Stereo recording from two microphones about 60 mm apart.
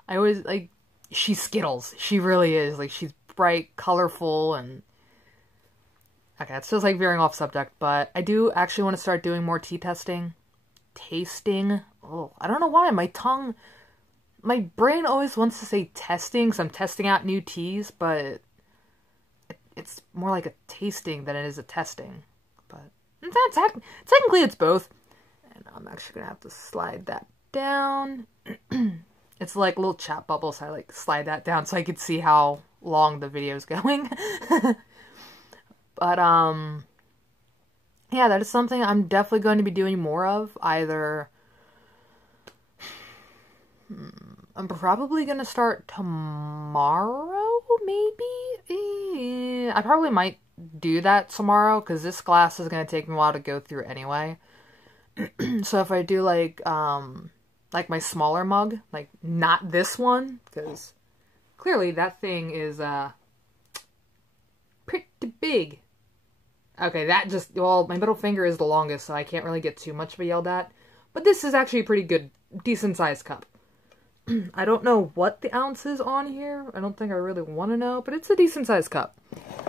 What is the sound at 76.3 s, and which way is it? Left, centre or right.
Speech, right.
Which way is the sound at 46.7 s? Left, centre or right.
Right.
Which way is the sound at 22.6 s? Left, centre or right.
Right.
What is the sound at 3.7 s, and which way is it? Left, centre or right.
Speech, right.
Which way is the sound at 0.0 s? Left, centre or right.
Right.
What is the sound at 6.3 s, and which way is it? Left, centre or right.
Speech, right.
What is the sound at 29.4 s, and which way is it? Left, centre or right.
Speech, right.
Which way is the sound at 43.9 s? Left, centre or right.
Right.